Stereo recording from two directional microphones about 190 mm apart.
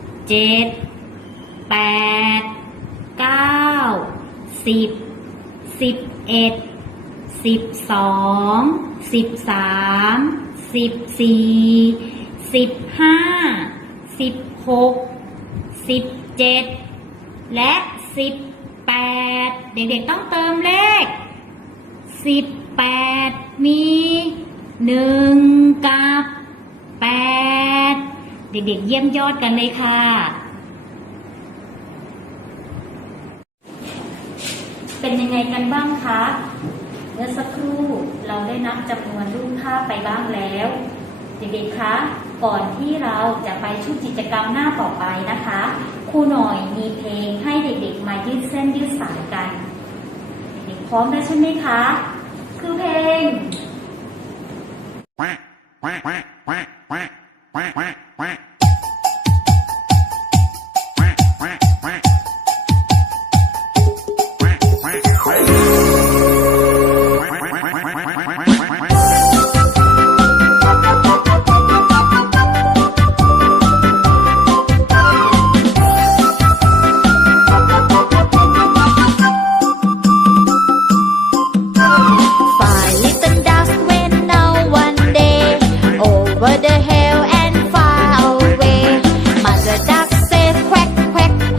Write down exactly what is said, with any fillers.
เจ็ดแปดเก้าสิบสิบเอ็ดสิบสองสิบสามสิบสี่สิบห้าสิบหกสิบเจ็ดและสิบแปดเด็กๆต้องเติมเลขสิบแปดมีหนึ่งกับแปดเด็กๆเยี่ยมยอดกันเลยค่ะเป็นยังไงกันบ้างคะเมื่อสักครู่เราได้นับจำนวนรูปภาพไปบ้างแล้วเด็กๆคะก่อนที่เราจะไปชุดกิจกรรมหน้าต่อไปนะคะครูหน่อยมีเพลงให้เด็กๆมายืดเส้นยืดสายกันเด็กๆพร้อมแล้วใช่ไหมคะคือเพลงOver the hill and far away, Mother duck says quack, quack,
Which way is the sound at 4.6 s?
30° right (ahead or behind).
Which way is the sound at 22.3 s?
35° right (ahead or behind).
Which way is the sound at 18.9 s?
35° right (ahead or behind).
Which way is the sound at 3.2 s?
30° right (ahead or behind).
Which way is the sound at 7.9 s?
30° right (ahead or behind).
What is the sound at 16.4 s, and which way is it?
Music, 30° right (ahead or behind).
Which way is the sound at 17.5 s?
30° right (ahead or behind).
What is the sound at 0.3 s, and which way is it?
A woman's voice, 30° right (ahead or behind).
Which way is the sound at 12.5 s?
30° right (ahead or behind).